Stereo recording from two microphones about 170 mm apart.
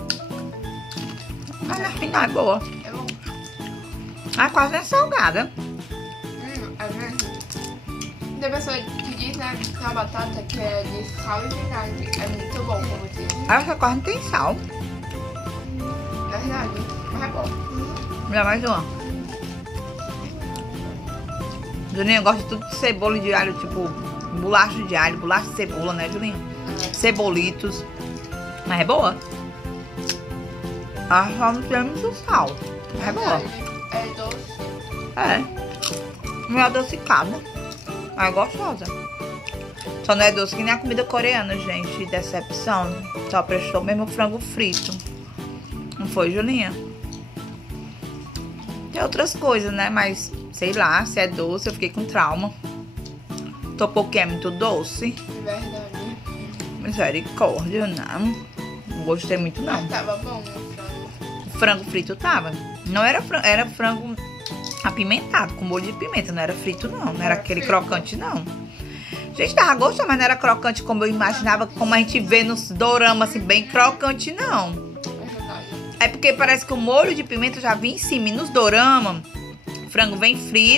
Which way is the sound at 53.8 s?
5° right (ahead or behind).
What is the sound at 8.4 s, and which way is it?
Speech, 5° right (ahead or behind).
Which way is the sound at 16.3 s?
5° right (ahead or behind).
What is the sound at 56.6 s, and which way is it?
Speech, 5° right (ahead or behind).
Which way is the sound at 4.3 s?
5° right (ahead or behind).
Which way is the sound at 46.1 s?
Centre (ahead or behind).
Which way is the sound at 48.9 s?
5° right (ahead or behind).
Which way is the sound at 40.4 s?
Centre (ahead or behind).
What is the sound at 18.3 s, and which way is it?
Speech, centre (ahead or behind).